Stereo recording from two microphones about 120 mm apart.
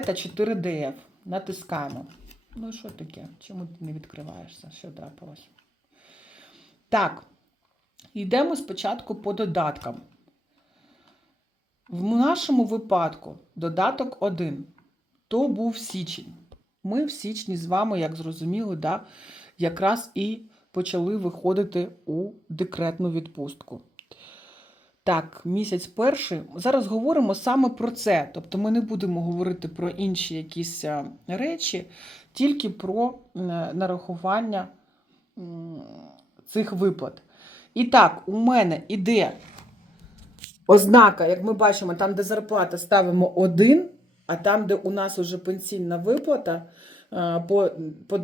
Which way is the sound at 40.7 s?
45° right (ahead or behind).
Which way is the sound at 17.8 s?
5° right (ahead or behind).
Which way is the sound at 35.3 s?
20° right (ahead or behind).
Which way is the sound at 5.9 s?
10° right (ahead or behind).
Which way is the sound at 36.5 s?
15° right (ahead or behind).